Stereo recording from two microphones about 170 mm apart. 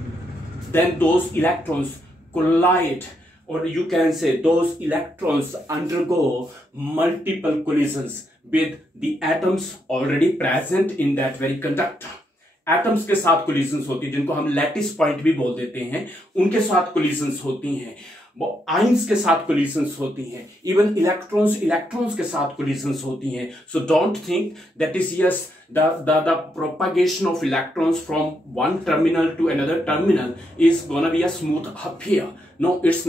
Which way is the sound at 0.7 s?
10° left (ahead or behind).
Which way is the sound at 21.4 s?
5° right (ahead or behind).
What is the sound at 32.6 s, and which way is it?
Speech, 10° left (ahead or behind).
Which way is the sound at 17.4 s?
5° left (ahead or behind).